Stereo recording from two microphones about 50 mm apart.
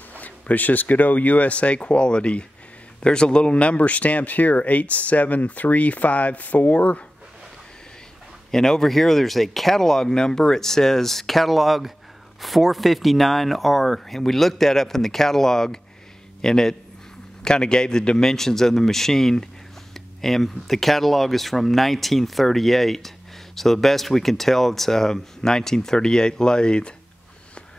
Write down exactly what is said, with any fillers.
But it's just good old U S A quality. There's a little number stamped here, eight seven three five four. And over here there's a catalog number. It says catalog four fifty-nine R. And we looked that up in the catalog, and it kind of gave the dimensions of the machine. And the catalog is from nineteen thirty-eight. So the best we can tell, it's a nineteen thirty-eight lathe.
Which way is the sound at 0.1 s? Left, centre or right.
Left.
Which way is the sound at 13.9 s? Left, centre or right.
Centre.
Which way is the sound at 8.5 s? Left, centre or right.
Centre.